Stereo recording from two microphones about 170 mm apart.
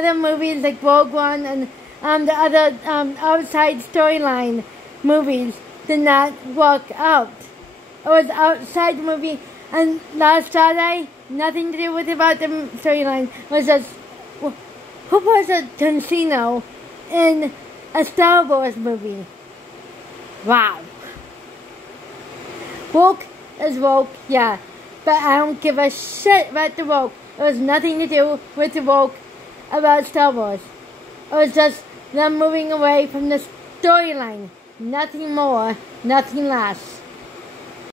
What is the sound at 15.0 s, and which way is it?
A woman's voice, 15° right (ahead or behind).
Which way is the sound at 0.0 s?
15° right (ahead or behind).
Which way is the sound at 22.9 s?
15° right (ahead or behind).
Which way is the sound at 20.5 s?
15° right (ahead or behind).